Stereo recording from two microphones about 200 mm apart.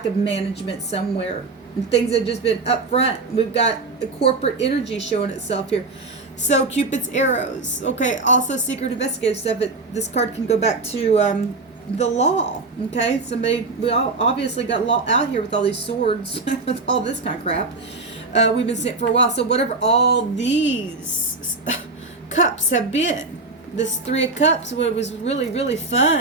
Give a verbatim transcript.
of management somewhere. And things have just been up front. We've got the corporate energy showing itself here. So Cupid's arrows. Okay, also secret investigative stuff. It, this card can go back to um, the law. Okay, somebody, we all obviously got law out here with all these swords, with all this kind of crap. Uh, we've been seeing it for a while. So whatever all these cups have been, this Three of Cups, it was really, really fun.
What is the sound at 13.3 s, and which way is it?
Speech, 30° left (ahead or behind).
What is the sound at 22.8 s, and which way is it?
A woman's voice, 70° left (ahead or behind).